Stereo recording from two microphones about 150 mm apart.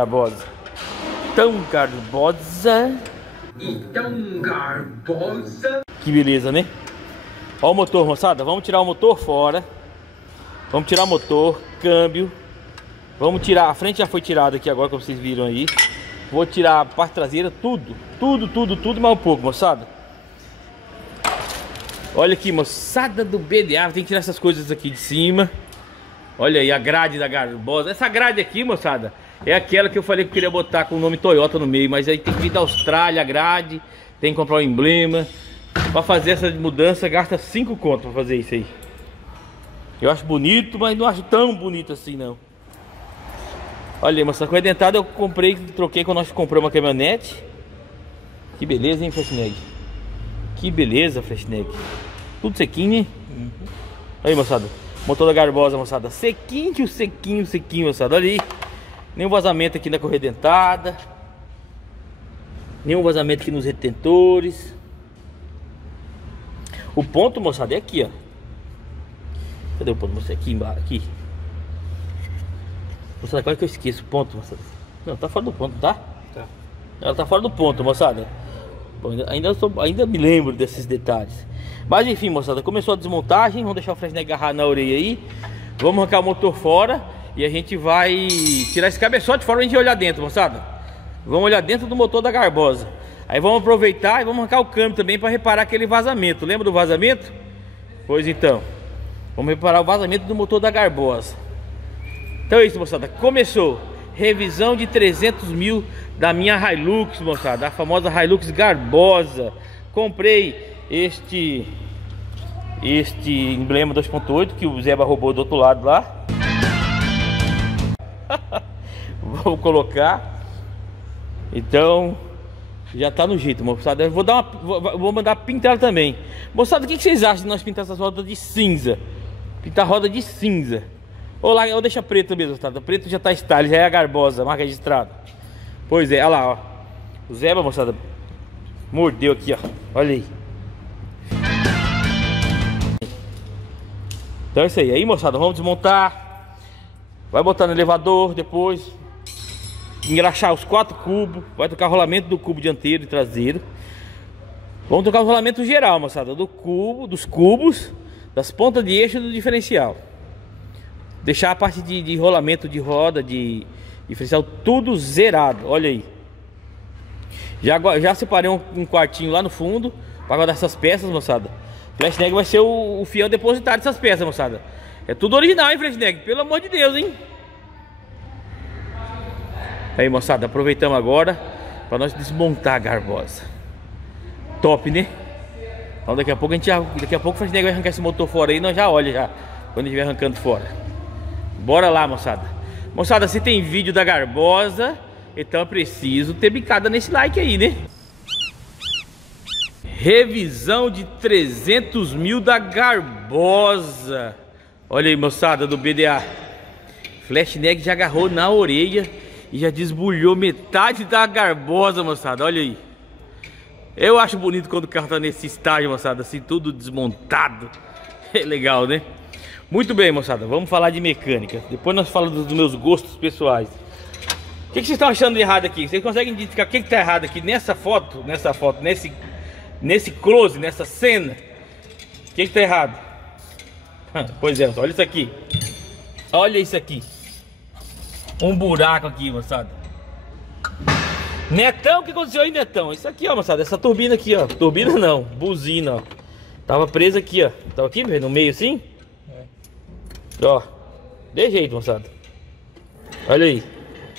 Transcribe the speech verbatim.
Garbosa. Tão garbosa. E tão garbosa. Que beleza, né? Ó o motor, moçada. Vamos tirar o motor fora. Vamos tirar o motor, câmbio. Vamos tirar, a frente já foi tirada aqui agora, como vocês viram aí. Vou tirar a parte traseira, tudo. Tudo, tudo, tudo, mais um pouco, moçada. Olha aqui, moçada do B D A. Tem que tirar essas coisas aqui de cima. Olha aí a grade da Garbosa. Essa grade aqui, moçada, é aquela que eu falei que eu queria botar com o nome Toyota no meio. Mas aí tem que vir da Austrália a grade. Tem que comprar o emblema. Pra fazer essa mudança gasta cinco conto pra fazer isso aí. Eu acho bonito, mas não acho tão bonito assim não. Olha aí, moçada, com a dentada eu comprei, troquei quando nós compramos uma caminhonete. Que beleza, hein, Freshneg? Que beleza, Freshneg. Tudo sequinho, hein? Uhum. Aí, moçada, motor da Garbosa, moçada. Sequinho, sequinho, sequinho, moçada. Olha aí. Nenhum vazamento aqui na correia dentada. Nenhum vazamento aqui nos retentores. O ponto, moçada, é aqui, ó. Cadê o ponto? Você aqui embaixo, aqui. Moçada, quase que eu esqueço o ponto, moçada. Não, tá fora do ponto, tá? Tá. Ela tá fora do ponto, moçada. Bom, ainda, sou, ainda me lembro desses detalhes. Mas enfim, moçada, começou a desmontagem. Vamos deixar o Freshneg agarrar na orelha aí. Vamos arrancar o motor fora. E a gente vai tirar esse cabeçote fora pra gente olhar dentro, moçada. Vamos olhar dentro do motor da Garbosa. Aí vamos aproveitar e vamos arrancar o câmbio também para reparar aquele vazamento. Lembra do vazamento? Pois então, vamos reparar o vazamento do motor da Garbosa. Então é isso, moçada, começou revisão de trezentos mil da minha Hilux, moçada, a famosa Hilux Garbosa. Comprei este este emblema dois ponto oito que o Zeba roubou do outro lado lá. Vou colocar. Então já tá no jeito, moçada. Eu vou dar uma, vou, vou mandar pintar também. Moçada, o que, que vocês acham de nós pintar essas rodas de cinza? Pintar roda de cinza. Ou lá, ou deixa preto mesmo, tá? Preto já tá style, já é a Garbosa, marca registrada. Pois é, olha lá, ó. O Zeba, moçada, mordeu aqui, ó. Olha aí. Então é isso aí. Aí, moçada, vamos desmontar. Vai botar no elevador depois. Engraxar os quatro cubos. Vai trocar o rolamento do cubo dianteiro e traseiro. Vamos trocar o rolamento geral, moçada. Do cubo, dos cubos, das pontas de eixo e do diferencial. Deixar a parte de, de rolamento de roda, de diferencial, tudo zerado. Olha aí. Já, já separei um, um quartinho lá no fundo para guardar essas peças, moçada. Freshneg vai ser o, o fiel depositário dessas peças, moçada. É tudo original, hein, Freshneg? Pelo amor de Deus, hein? Aí, moçada, aproveitamos agora para nós desmontar a Garbosa. Top, né? Então daqui a pouco a gente já, daqui a pouco o Freshneg vai arrancar esse motor fora aí, nós já olha já quando estiver arrancando fora. Bora lá, moçada. Moçada, se tem vídeo da Garbosa, então é preciso ter bicada nesse like aí, né? Revisão de trezentos mil da Garbosa. Olha aí, moçada do B D A. Freshneg já agarrou na orelha e já desbulhou metade da Garbosa, moçada. Olha aí. Eu acho bonito quando o carro tá nesse estágio, moçada, assim, tudo desmontado. É legal, né? Muito bem, moçada, vamos falar de mecânica. Depois nós falamos dos meus gostos pessoais. O que, que vocês estão achando de errado aqui? Vocês conseguem identificar o que está errado aqui nessa foto? Nessa foto, nesse, nesse close, nessa cena? O que está errado? Pois é, olha isso aqui. Olha isso aqui. Um buraco aqui, moçada. Netão, o que aconteceu aí, Netão? Isso aqui, ó, moçada, essa turbina aqui, ó. Turbina não, buzina, ó. Tava presa aqui, ó. Tava aqui, no meio assim. Ó, de jeito, moçada. Olha aí.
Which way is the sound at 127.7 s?
15° left (ahead or behind).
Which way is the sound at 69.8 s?
10° left (ahead or behind).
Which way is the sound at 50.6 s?
25° left (ahead or behind).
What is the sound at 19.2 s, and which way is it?
Speech, 25° left (ahead or behind).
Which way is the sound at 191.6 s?
5° left (ahead or behind).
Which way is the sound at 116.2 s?
Centre (ahead or behind).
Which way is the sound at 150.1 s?
10° left (ahead or behind).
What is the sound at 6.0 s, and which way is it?
Speech, 20° left (ahead or behind).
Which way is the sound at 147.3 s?
20° left (ahead or behind).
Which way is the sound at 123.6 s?
20° left (ahead or behind).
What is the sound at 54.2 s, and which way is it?
Speech, 10° left (ahead or behind).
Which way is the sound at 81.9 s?
25° left (ahead or behind).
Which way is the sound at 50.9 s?
15° left (ahead or behind).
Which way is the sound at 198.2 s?
Centre (ahead or behind).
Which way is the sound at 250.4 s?
25° left (ahead or behind).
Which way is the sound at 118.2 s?
10° left (ahead or behind).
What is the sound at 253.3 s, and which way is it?
A man's voice, 25° left (ahead or behind).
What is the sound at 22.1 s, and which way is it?
Speech, 20° left (ahead or behind).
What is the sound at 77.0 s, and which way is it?
A man's voice, 30° left (ahead or behind).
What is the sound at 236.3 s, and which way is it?
A man's voice, 30° left (ahead or behind).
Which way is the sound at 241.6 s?
30° left (ahead or behind).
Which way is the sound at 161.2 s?
25° left (ahead or behind).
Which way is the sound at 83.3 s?
10° left (ahead or behind).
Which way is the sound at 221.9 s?
20° left (ahead or behind).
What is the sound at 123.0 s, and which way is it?
A man's voice, 35° left (ahead or behind).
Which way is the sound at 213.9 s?
10° left (ahead or behind).